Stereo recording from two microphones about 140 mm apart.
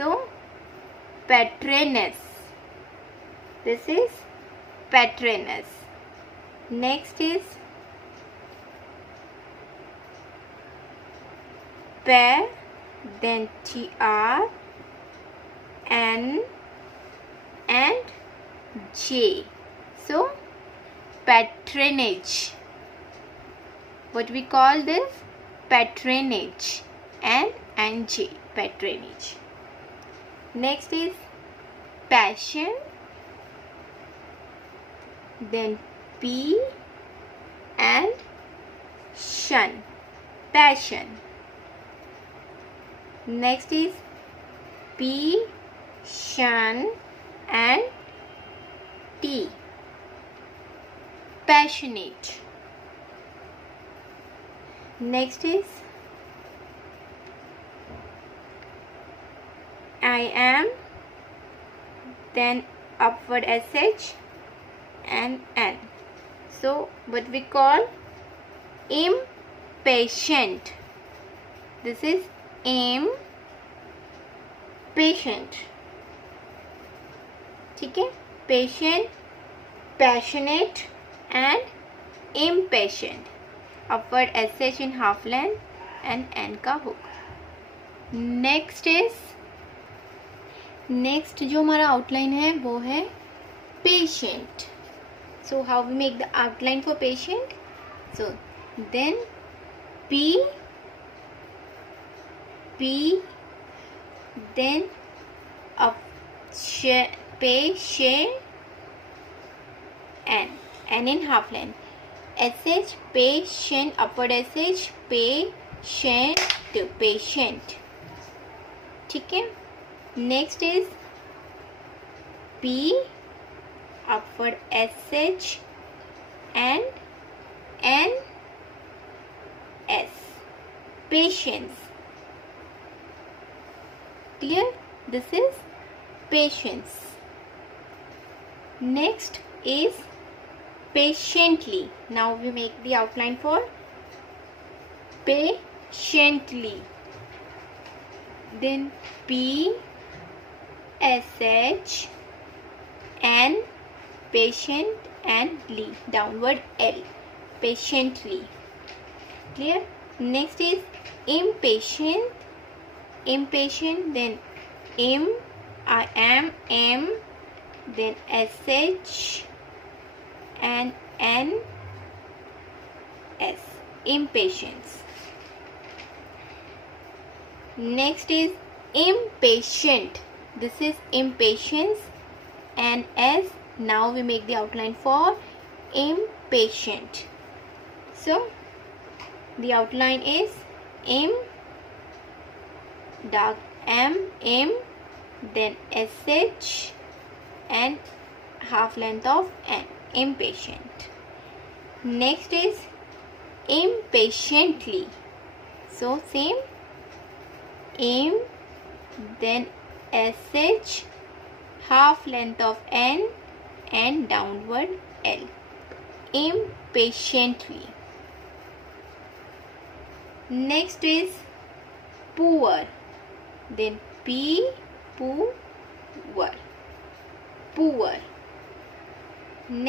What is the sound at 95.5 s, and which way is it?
A woman's voice, 55° left (ahead or behind).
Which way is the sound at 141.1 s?
40° left (ahead or behind).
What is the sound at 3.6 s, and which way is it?
A woman's voice, 15° left (ahead or behind).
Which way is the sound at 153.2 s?
50° left (ahead or behind).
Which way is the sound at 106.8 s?
55° left (ahead or behind).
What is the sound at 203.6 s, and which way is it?
A woman's voice, 30° left (ahead or behind).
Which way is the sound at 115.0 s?
35° left (ahead or behind).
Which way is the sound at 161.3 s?
35° left (ahead or behind).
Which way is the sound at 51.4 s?
Centre (ahead or behind).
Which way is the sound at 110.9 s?
45° left (ahead or behind).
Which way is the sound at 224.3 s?
50° left (ahead or behind).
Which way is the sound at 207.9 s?
40° left (ahead or behind).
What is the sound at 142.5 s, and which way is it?
A woman's voice, 30° left (ahead or behind).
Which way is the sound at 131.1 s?
40° left (ahead or behind).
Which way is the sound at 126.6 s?
45° left (ahead or behind).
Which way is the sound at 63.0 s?
10° left (ahead or behind).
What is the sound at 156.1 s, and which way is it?
A woman's voice, 40° left (ahead or behind).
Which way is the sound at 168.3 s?
45° left (ahead or behind).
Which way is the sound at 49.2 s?
10° left (ahead or behind).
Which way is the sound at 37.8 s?
20° left (ahead or behind).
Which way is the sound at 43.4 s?
15° left (ahead or behind).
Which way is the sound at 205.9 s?
40° left (ahead or behind).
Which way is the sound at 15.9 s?
15° left (ahead or behind).